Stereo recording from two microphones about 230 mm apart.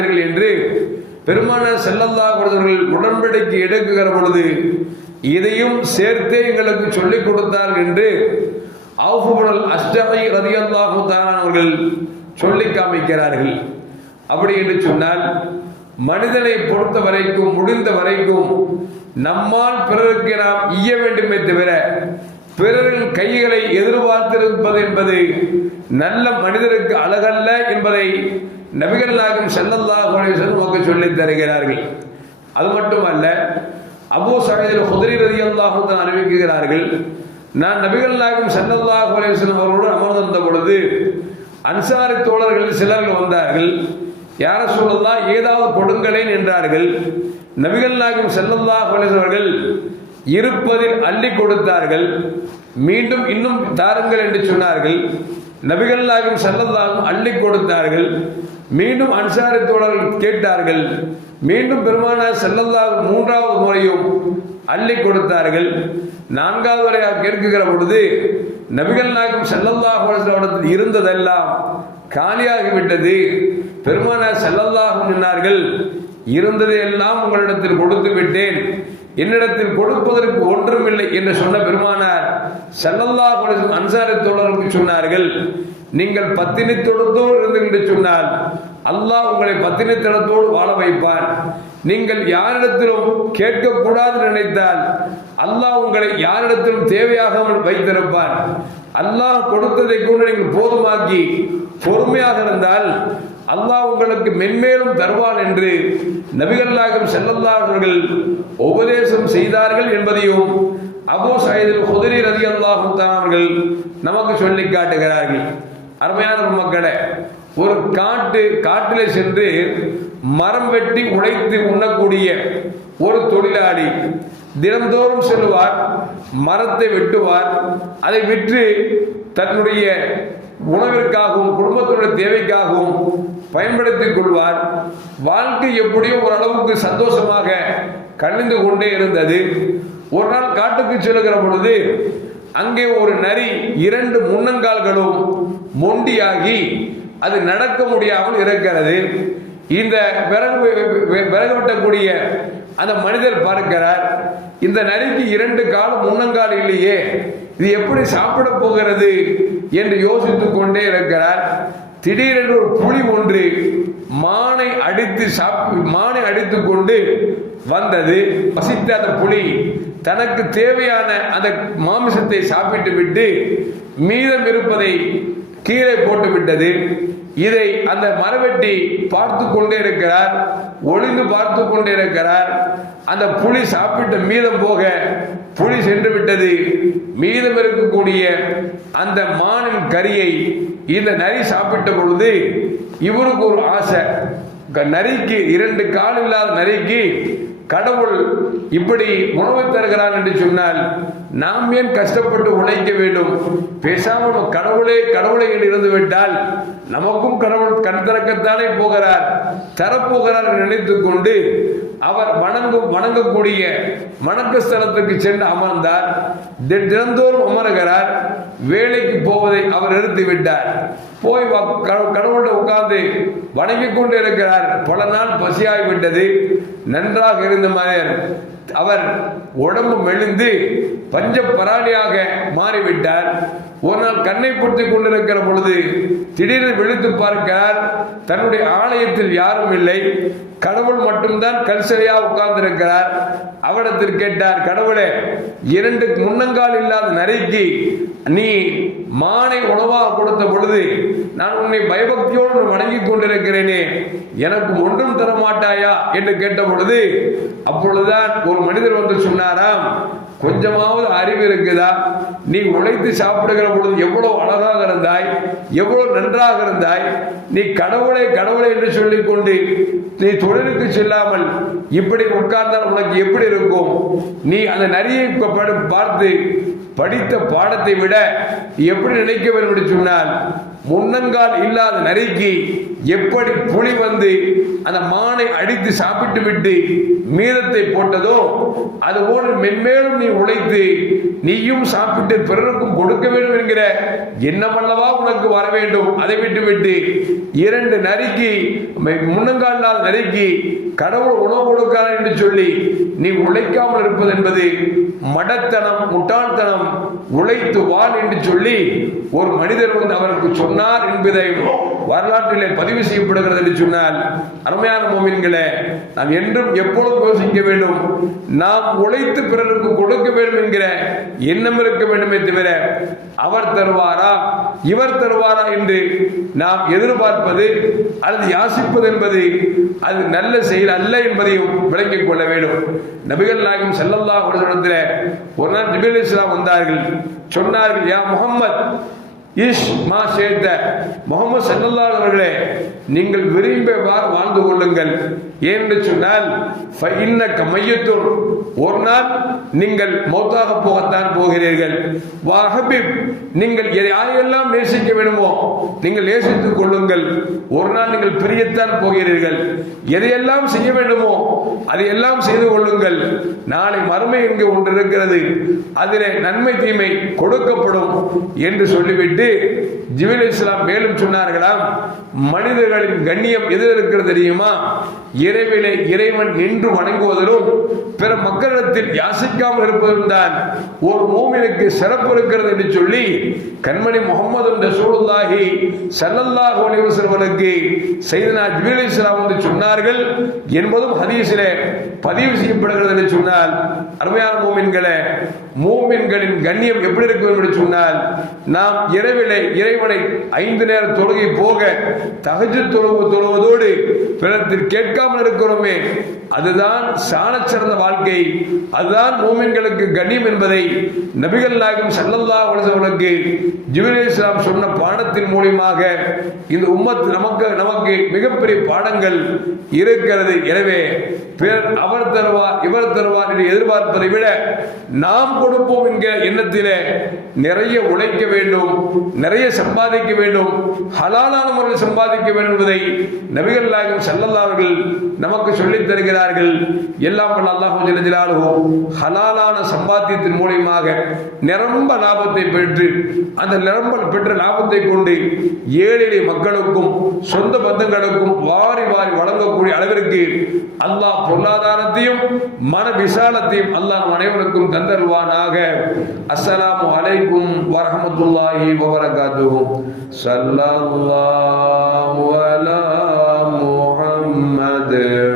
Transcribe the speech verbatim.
என்று பெருமானார் ஸல்லல்லாஹு அலைஹி வஸல்லம் உடன்படிக்கை எடுக்குகிற பொழுது இதையும் சேர்த்தே எங்களுக்கு சொல்லிக் கொடுத்தார்கள் என்று அவுஃப் இப்னுல் அஷ்ஜஇ ரலியல்லாஹு தஆலா அவர்கள் சொல்லி காமிக்கிறார்கள். அப்படி என்று சொன்னால் மனிதனை பொறுத்த வரைக்கும் முடிந்த வரைக்கும் நம்மால் பிறருக்கு நாம் ஈய வேண்டுமே தவிர பிறரின் கைகளை எதிர்பார்த்திருப்பது என்பது நல்ல மனிதருக்கு அழகல்ல என்பதை நபிகள் நாயகம் ஸல்லல்லாஹு அலைஹி வஸல்லம் நமக்கு சொல்லித் தருகிறார்கள். அது மட்டுமல்ல, அபூ ஸஈத் அல்-குத்ரி ரலியல்லாஹு தஆலா அறிவிக்கிறார்கள், நான் நபிகள் நாயகம் ஸல்லல்லாஹு அலைஹி வஸல்லம் அவரோடு அமர்ந்திருந்த பொழுது அன்சாரி தோழர்கள் சிலர்கள் வந்தார்கள். யா ரசூலல்லாஹ், ஏதாவது கொடுங்களேன் என்றார்கள். நபிகள் நாயகம் ஸல்லல்லாஹு அலைஹி வஸல்லம் அவர்கள் இருப்பதில் அள்ளி கொடுத்தார்கள். மீண்டும் இன்னும் தாருங்கள் என்று சொன்னார்கள். நபிகள் நாயகம் ஸல்லல்லாஹு அள்ளி கொடுத்தார்கள். மீண்டும் அன்சாரி தோழர்கள் கேட்டார்கள். மீண்டும் பெருமானார் ஸல்லல்லாஹு மூன்றாவது முறையும் அள்ளி கொடுத்தார்கள். நான்காவது முறையாக கேட்கிற பொழுது நபிகள் நாயகம் ஸல்லல்லாஹு அலைஹி வஸல்லம் இருந்ததெல்லாம் காலியாகிவிட்டது. பெருமானார் ஸல்லல்லாஹு சொன்னார்கள், இருந்ததையெல்லாம் உங்களிடத்தில் கொடுத்து விட்டேன், என்னிடத்தில் கொடுப்பதற்கு ஒன்றுமில்லை என்று சொன்ன பெருமானார் ஸல்லல்லாஹு அலைஹி வஸல்லம் அன்சாரி தோழர்களுக்கு சொன்னார்கள், நீங்கள் பத்தினித்தோடு இருந்து என்று சொன்னால் அல்லாஹ் உங்களை பத்தினித்தனத்தோடு வாழ வைப்பார். நீங்கள் யாரிடத்திலும் கேட்கக்கூடாது நினைத்தால் அல்லாஹ் உங்களை யாரிடத்திலும் தேவையாக வைத்திருப்பார். அல்லாஹ் கொடுத்ததை கொண்டு நீங்கள் போதுமாக்கி பொறுமையாக இருந்தால் அல்லாஹ் உங்களுக்கு மென்மேலும் தருவான் என்று நபிகள் நாயகம் ஸல்லல்லாஹு அலைஹி வஸல்லம் உபதேசம் செய்தார்கள் என்பதையும் அபூ ஸஈத் அல்-குத்ரி ரலியல்லாஹு தஆலா அவர்கள் நமக்கு சொல்லி காட்டுகிறார்கள். அருமையான மக்களே, ஒரு காட்டு காட்டிலே சென்று மரம் வெட்டி உழைத்து உண்ணக்கூடிய ஒரு தொழிலாளி தினந்தோறும் செல்வார், மரத்தை வெட்டுவார், அதை விற்று தன்னுடைய உணவிற்காகவும் குடும்பத்தினுடைய தேவைக்காகவும் பயன்படுத்திக் கொள்வார். வாழ்க்கை எப்படியோ ஓரளவுக்கு சந்தோஷமாக கழிந்து கொண்டே இருந்தது. ஒரு நாள் காட்டுக்கு செல்கிற பொழுது அங்கே ஒரு நரி இரண்டு முன்னங்கால்களும் மொண்டியாகி அது நடக்க முடியாமல் இருக்கிறது. இந்த விறகு விறகு வெட்டக்கூடிய அந்த மனிதர் பார்க்கிறார், இந்த நரிக்கு இரண்டு காலம் முன்னங்கால் இல்லையே, இது எப்படி சாப்பிட போகிறது என்று யோசித்துக் கொண்டே இருக்கிறார். திடீரென்று ஒரு புலி ஒன்று மானை அடித்து சாப்பி மானை அடித்துக் கொண்டு வந்தது. பசித்த அந்த புலி தனக்கு தேவையான அந்த மாமிசத்தை சாப்பிட்டு விட்டு மீதம் இருப்பதை கீழே போட்டு விட்டது. இதை அந்த மரவெட்டி பார்த்து கொண்டே இருக்கிறார், ஒளிந்து பார்த்து கொண்டே இருக்கிறார். அந்த புலி சாப்பிட்ட மீதம் போக புலி சென்று விட்டது. மீதம் இருக்கக்கூடிய அந்த மானின் கறியை இந்த நரி சாப்பிட்ட பொழுது இவருக்கு ஒரு ஆசை, நரிக்கு இரண்டு கால் இல்லாத நரிக்கு கடவுள் இப்படி உணவை தருகிறான் என்று சொன்னால் நாம் ஏன் கஷ்டப்பட்டு உழைக்க வேண்டும், பேசாமல் கடவுளே கடவுளை இருந்து விட்டால் நமக்கும் கடவுள் கண் திறக்கத்தானே போகிறார், தரப்போகிறார் என்று நினைத்துக் கொண்டு அவர் வணங்கும் வணங்கக்கூடிய வணக்க ஸ்தலத்துக்கு சென்று அமர்ந்தார். தினந்தோறும் அமர்கிறார். வேலைக்கு போவதை அவர் நிறுத்தி விட்டார். போய் கடவுளை உட்கார்ந்து வணங்கிக் கொண்டு இருக்கிறார். பல நாள் பசியாகிவிட்டது. நன்றாக இருந்த மனிதர் அவர் உடம்பு மெலிந்து பஞ்ச பராணியாக மாறிவிட்டார். ஒரு நாள் கண்ணை பொத்திக் கொண்டிருக்கிற பொழுது திடீரென விழித்து பார்க்கிறார். தன்னுடைய ஆலயத்தில் யாரும் இல்லை, கடவுள் மட்டும்தான் கல் சிலையாக உட்கார்ந்திருக்கிறார். அவரிடத்தில் கேட்டார், கடவுளே, இரண்டு முன்னங்கால் இல்லாத நரிக்கு நீ மானை உணவாக கொடுத்த பொழுது நான் உன்னை பயபக்தியோடு வணங்கி கொண்டிருக்கிறேனே, எனக்கு ஒன்றும் தரமாட்டாயா என்று கேட்ட பொழுது அப்பொழுதுதான் ஒரு மனிதர் வந்து சொன்னாராம், கொஞ்சமாவது அறிவு இருக்குதா? நீ உழைத்து சாப்பிடுகிற பொழுது எவ்வளவு அழகாக இருந்தாய், எவ்வளவு நன்றாக இருந்தாய். நீ கடவுளை கடவுளை என்று சொல்லிக் கொண்டு நீ தொழிலுக்கு செல்லாமல் இப்படி உட்கார்ந்தால் உனக்கு எப்படி இருக்கும்? நீ அந்த நரியை பார்த்து படித்த பாடத்தை விட எப்படி நினைக்க வேண்டும் என்று சொன்னால், முன்னங்கால் இல்லாத நரிக்கு எப்படி புலி வந்து அந்த மானை அடித்து சாப்பிட்டு விட்டு மீதத்தை போட்டதோ அதுபோல் மென்மேலும் நீ உழைத்து நீயும் சாப்பிட்டு பிறருக்கும் கொடுக்க வேண்டும் என்கிற எண்ணம் அல்லவா உனக்கு வர வேண்டும். அதை விட்டு விட்டு இரண்டு நரிக்கு முன்னங்கால் இல்லாத நரிக்கு கடவுள் உணவு கொடுக்கிறார் என்று சொல்லி நீ உழைக்காமல் இருப்பது என்பது மடத்தனம், முட்டாள்தனம். உழைத்து வாழ் என்று சொல்லி ஒரு மனிதர் வந்து அவருக்கு சொன்னார் என்பதை வரலாற்றிலே பதிவு செய்யப்படுகிறது என்று சொன்னால், அருமையான மோமின்களே, நாம் என்றும் எப்பொழுதும் யோசிக்க வேண்டும், நாம் உழைத்து பிறருக்கு கொடுக்க வேண்டும் என்கிற எண்ணம் இருக்க வேண்டுமே தவிர அவர் தருவாரா இவர் தருவாரா என்று நாம் எதிர்பார்ப்பது அல்லது யாசிப்பது என்பது அது நல்ல செயல் அல்ல என்பதையும் விளங்கிக் கொள்ள வேண்டும். நபிகள் நாயகம் ஸல்லல்லாஹு அலைஹி வஸல்லம் ஒரு நாள் ஜிப்ரீல் அலைஹிஸ்ஸலாம் வந்தார்கள். சொன்னார்கள், யா முஹம்மத் இஷ் மா ஷைத, முஹம்மது ஸல்லல்லாஹு அலைஹி அவர்களே, நீங்கள் விரும்பியவாறு வாழ்ந்து கொள்ளுங்கள். ஏன்னு சொன்னால், ஃபஇன்னக மய்யத்துன், ஒரு நாள் நீங்கள் மௌத்தாக போகத்தான் போகிறீர்கள். வஹபிப், நீங்கள் யாரையெல்லாம் நேசிக்க வேண்டுமோ நீங்கள் நேசித்துக் கொள்ளுங்கள். ஒரு நாள் நீங்கள் பிரியத்தான் போகிறீர்கள். எதையெல்லாம் செய்ய வேண்டுமோ அதையெல்லாம் செய்து கொள்ளுங்கள். நாளை மறுமை எங்கே ஒன்று இருக்கிறது, அதிலே நன்மை தீமை கொடுக்கப்படும் என்று சொல்லிவிட்டு ஜிப்ரீல் அலைஹிஸ்ஸலாம் மேலும் சொன்னார்களாம், மனிதர்களின் கண்ணியம் எது இருக்கிறது தெரியுமா? இறைவிலே இறைவன் நின்று வணங்குவதிலும் பிற மக்களிடத்தில் யாசிக்காமல் இருப்பதும் தான் ஒரு மூமினுக்கு சிறப்பு இருக்கிறது என்று சொல்லி கண்மணி முஹம்மது ரசூலுல்லாஹி ஸல்லல்லாஹு அலைஹி வஸல்லம் சையதுனா ஜிப்ரீல் அலைஹிஸ்ஸலாம் வந்து சொன்னார்கள் என்பதும் ஹதீஸிலே பதிவு செய்யப்படுகிறது என்று சொன்னால், அருமையான மூமின்களே, மூமின்களின் கண்ணியம் எப்படி இருக்கும் என்று சொன்னால், நாம் இரவிலே இறைவனை ஐந்து நேர தொழுகை போக தஹஜ்ஜுத் தொழுவு தொழுவதோடு பிறத்தில் கேட்காமல் இருக்கிறோமே, அதுதான் சாலச் சிறந்த வாழ்க்கை, அதுதான் மூமின்களுக்கு கண்ணியம் என்பதை நபிகள் நாயகம் ஸல்லல்லாஹு அலைஹி வஸல்லம் ஜிப்ரீல் அலைஹிஸ்ஸலாம் சொன்ன பாடத்தின் மூலமாக இந்த உம்மத் நமக்கு நமக்கு மிகப்பெரிய பாடங்கள் இருக்கிறது. எனவே பிறர் அவர் தருவார் இவர் தருவார் என்று எதிர்பார்ப்பதை விட நாம் கொடுப்போம் என்கிற எண்ணத்திலே நிறைய உழைக்க வேண்டும், நிறைய சம்பாதிக்க வேண்டும், ஹலாலான முறையில் சம்பாதிக்க வேண்டும் என்பதை நபிகள் நாயகம் ஸல்லல்லாஹு அலைஹி வஸல்லம் நமக்கு சொல்லித் தருகிறார்கள். எல்லாம் அல்லாஹ் ஜல்ல ஜலாலுஹு ஹலாலான சம்பாத்தியத்தின் மூலமாக நிரம்ப லாபத்தை பெற்று அந்த நிரம்பல் பெற்ற லாபத்தை கொண்டு ஏழை எளிய மக்களுக்கும் சொந்த பந்தங்களுக்கும் வாரி வாரி வழங்கக்கூடிய அளவிற்கு அல்லாஹ் பொருளாதாரத்தையும் மன விசாலத்தையும் அல்லாஹ் அனைவருக்கும் தந்தருவானாக. அஸ்ஸலாமு அலைக்கும் வரஹ்மத்துல்லாஹி வபரகாத்துஹு. ஸல்லல்லாஹு அலா முஹம்மத்.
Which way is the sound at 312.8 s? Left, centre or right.
Right.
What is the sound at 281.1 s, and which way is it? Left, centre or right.
A man's voice, right.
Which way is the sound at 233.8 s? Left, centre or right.
Right.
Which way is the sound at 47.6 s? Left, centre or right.
Right.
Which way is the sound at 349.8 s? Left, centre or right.
Right.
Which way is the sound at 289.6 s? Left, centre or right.
Right.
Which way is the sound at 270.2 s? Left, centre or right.
Right.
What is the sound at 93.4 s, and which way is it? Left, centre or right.
A man's voice, right.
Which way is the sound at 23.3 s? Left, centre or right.
Right.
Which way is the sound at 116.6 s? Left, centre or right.
Right.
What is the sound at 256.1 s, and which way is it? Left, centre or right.
A man's voice, right.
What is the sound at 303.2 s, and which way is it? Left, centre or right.
A man's voice, right.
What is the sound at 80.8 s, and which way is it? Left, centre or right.
A man's voice, right.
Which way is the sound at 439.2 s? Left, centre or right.
Right.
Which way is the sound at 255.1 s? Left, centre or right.
Right.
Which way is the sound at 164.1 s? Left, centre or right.
Right.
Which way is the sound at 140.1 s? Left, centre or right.
Right.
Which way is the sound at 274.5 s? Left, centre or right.
Right.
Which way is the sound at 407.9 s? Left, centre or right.
Right.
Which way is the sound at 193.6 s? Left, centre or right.
Right.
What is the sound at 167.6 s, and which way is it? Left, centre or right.
A man's voice, right.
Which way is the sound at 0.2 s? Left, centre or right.
Right.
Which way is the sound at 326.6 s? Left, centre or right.
Right.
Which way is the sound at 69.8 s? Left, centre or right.
Right.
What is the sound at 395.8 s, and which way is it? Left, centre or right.
A man's voice, right.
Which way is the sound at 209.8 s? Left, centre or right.
Right.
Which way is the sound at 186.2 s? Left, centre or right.
Right.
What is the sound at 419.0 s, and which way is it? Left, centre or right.
A man's voice, right.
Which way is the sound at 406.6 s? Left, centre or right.
Right.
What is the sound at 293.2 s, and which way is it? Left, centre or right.
A man's voice, right.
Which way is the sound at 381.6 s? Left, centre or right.
Right.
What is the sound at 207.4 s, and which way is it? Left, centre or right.
A man's voice, right.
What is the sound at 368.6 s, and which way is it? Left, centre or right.
A man's voice, right.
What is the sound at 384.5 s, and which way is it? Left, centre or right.
A man's voice, right.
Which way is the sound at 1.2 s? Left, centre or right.
Right.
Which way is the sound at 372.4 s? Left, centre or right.
Right.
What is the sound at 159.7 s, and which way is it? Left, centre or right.
A man's voice, right.